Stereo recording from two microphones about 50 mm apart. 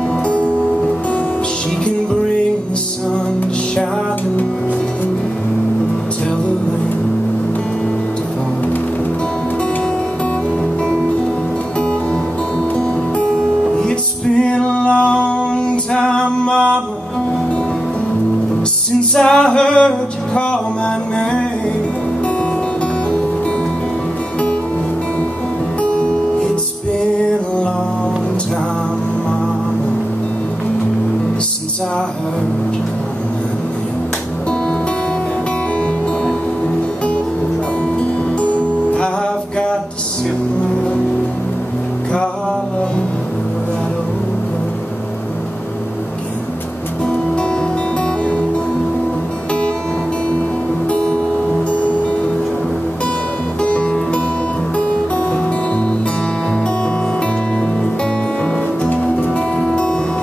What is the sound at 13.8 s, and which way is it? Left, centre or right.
Music, centre.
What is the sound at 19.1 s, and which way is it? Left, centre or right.
Male singing, centre.